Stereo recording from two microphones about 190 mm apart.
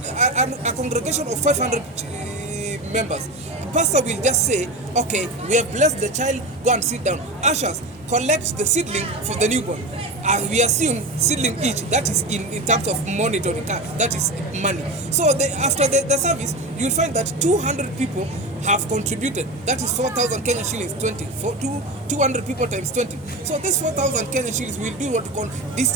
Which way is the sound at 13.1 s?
40° right (ahead or behind).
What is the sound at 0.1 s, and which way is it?
A woman's voice, 35° right (ahead or behind).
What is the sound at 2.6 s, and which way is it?
Vehicle, 35° right (ahead or behind).